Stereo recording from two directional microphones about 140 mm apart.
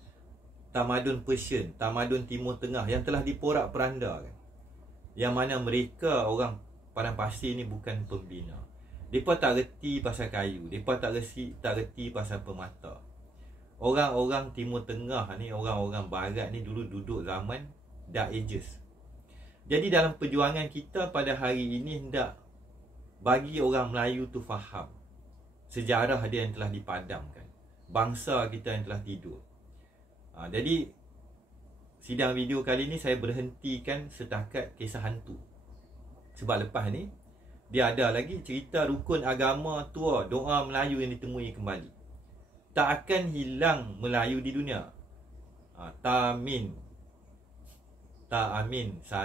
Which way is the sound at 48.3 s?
15° right (ahead or behind).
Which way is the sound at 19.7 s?
10° right (ahead or behind).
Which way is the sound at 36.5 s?
10° right (ahead or behind).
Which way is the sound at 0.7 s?
15° right (ahead or behind).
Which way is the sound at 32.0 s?
10° right (ahead or behind).